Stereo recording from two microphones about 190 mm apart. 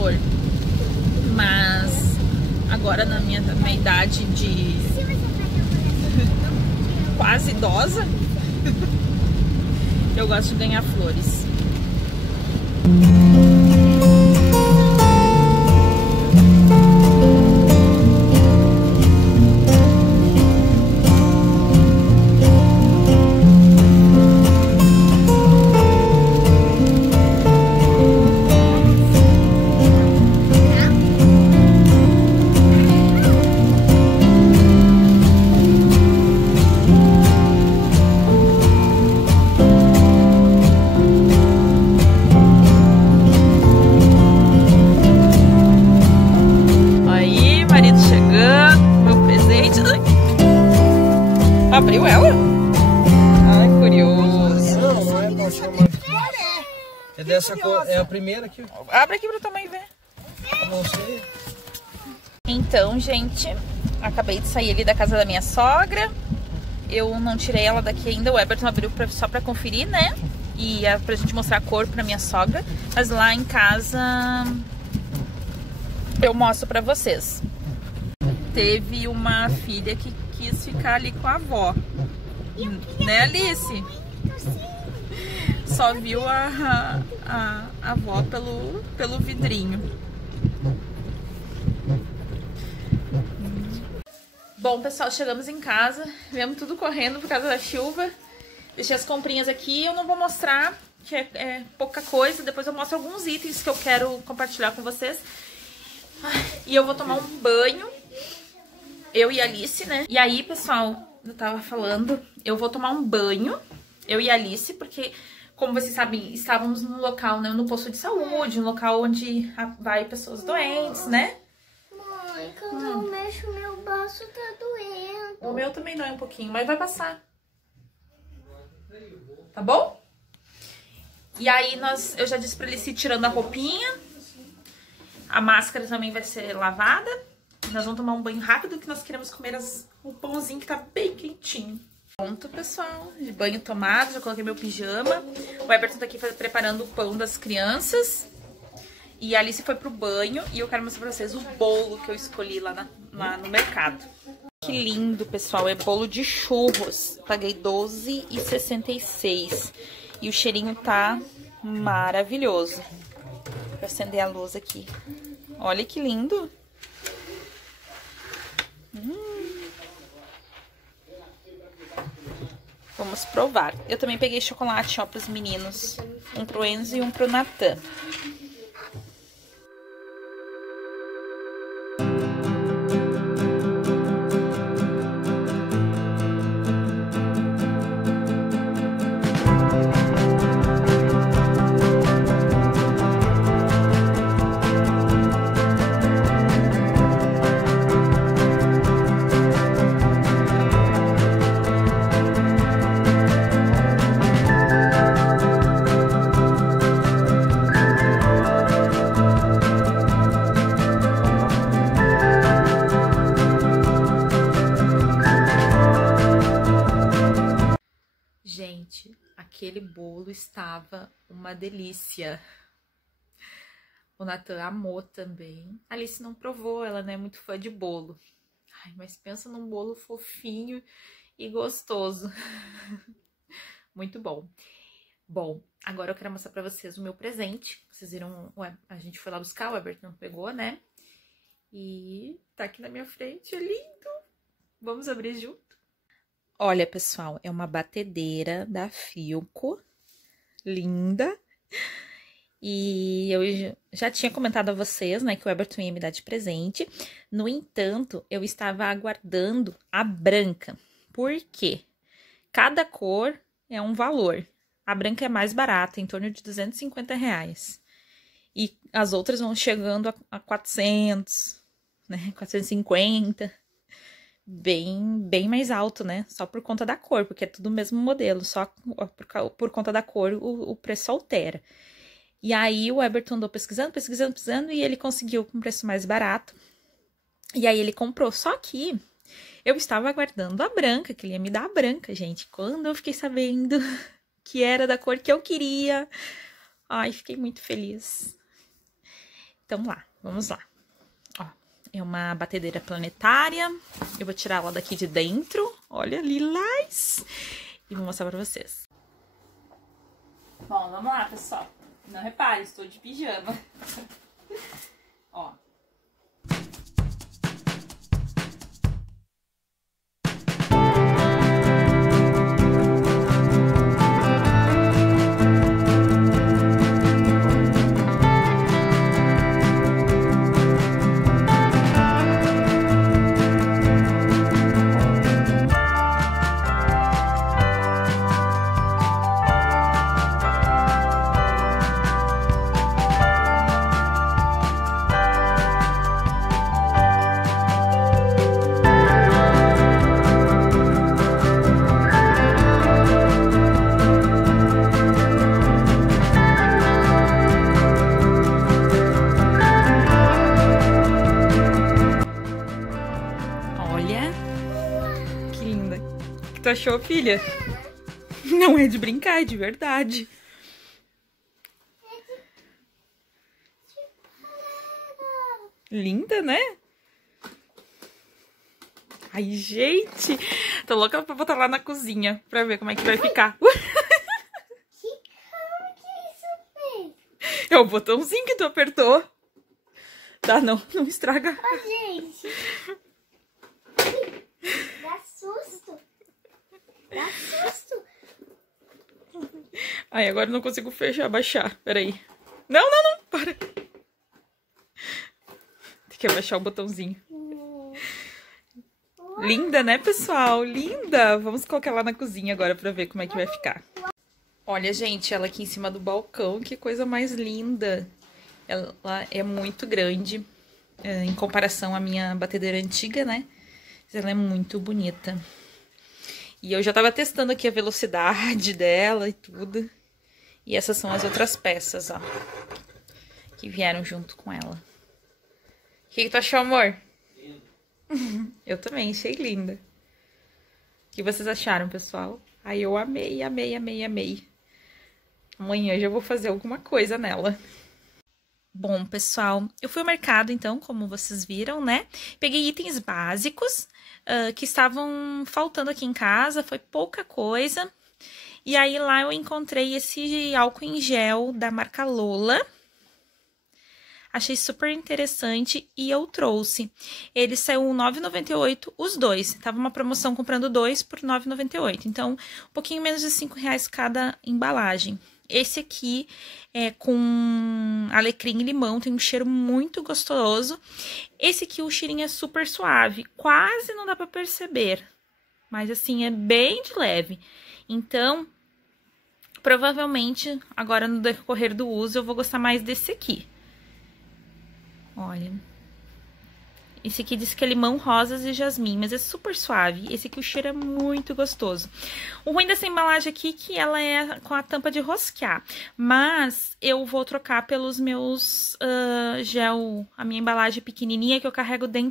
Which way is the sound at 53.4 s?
15° right (ahead or behind).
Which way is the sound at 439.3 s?
Centre (ahead or behind).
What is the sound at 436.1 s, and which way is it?
Speech, centre (ahead or behind).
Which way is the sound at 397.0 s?
10° right (ahead or behind).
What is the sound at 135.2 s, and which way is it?
A woman's voice, 5° right (ahead or behind).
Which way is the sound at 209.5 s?
Centre (ahead or behind).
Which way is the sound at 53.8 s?
5° right (ahead or behind).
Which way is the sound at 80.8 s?
Centre (ahead or behind).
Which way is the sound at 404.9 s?
Centre (ahead or behind).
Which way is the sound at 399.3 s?
5° right (ahead or behind).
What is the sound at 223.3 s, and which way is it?
Gasp, 5° right (ahead or behind).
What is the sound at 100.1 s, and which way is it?
A woman's voice, 10° left (ahead or behind).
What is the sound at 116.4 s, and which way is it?
A woman's voice, 5° right (ahead or behind).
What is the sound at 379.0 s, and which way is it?
Speech, centre (ahead or behind).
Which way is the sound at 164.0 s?
5° left (ahead or behind).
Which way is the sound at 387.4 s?
Centre (ahead or behind).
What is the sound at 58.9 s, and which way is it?
Speech, 5° left (ahead or behind).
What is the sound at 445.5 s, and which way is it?
Speech, 5° right (ahead or behind).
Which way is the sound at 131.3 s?
Centre (ahead or behind).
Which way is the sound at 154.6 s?
5° right (ahead or behind).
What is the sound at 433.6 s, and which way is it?
Speech, 5° right (ahead or behind).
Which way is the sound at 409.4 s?
Centre (ahead or behind).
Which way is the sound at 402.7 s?
Centre (ahead or behind).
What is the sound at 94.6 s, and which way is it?
A woman's voice, centre (ahead or behind).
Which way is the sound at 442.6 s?
Centre (ahead or behind).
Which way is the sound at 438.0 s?
5° right (ahead or behind).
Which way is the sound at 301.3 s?
Centre (ahead or behind).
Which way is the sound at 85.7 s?
Centre (ahead or behind).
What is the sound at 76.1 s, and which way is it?
Speech, centre (ahead or behind).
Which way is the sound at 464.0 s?
Centre (ahead or behind).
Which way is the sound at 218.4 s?
10° right (ahead or behind).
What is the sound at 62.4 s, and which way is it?
Speech, centre (ahead or behind).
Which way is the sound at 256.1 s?
5° right (ahead or behind).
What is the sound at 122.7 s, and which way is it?
Child singing, centre (ahead or behind).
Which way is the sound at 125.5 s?
10° left (ahead or behind).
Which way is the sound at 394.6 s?
Centre (ahead or behind).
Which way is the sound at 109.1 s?
Centre (ahead or behind).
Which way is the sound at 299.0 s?
5° right (ahead or behind).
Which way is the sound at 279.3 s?
Centre (ahead or behind).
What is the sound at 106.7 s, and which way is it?
A woman's voice, centre (ahead or behind).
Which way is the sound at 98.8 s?
30° left (ahead or behind).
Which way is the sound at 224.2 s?
5° right (ahead or behind).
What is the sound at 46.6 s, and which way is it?
Music, centre (ahead or behind).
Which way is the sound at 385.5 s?
10° right (ahead or behind).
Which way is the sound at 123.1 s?
15° right (ahead or behind).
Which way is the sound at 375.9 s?
Centre (ahead or behind).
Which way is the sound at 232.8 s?
10° right (ahead or behind).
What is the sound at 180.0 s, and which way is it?
Music, centre (ahead or behind).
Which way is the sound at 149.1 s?
5° right (ahead or behind).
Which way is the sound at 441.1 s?
Centre (ahead or behind).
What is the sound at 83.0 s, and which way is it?
Speech, centre (ahead or behind).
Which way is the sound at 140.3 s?
5° right (ahead or behind).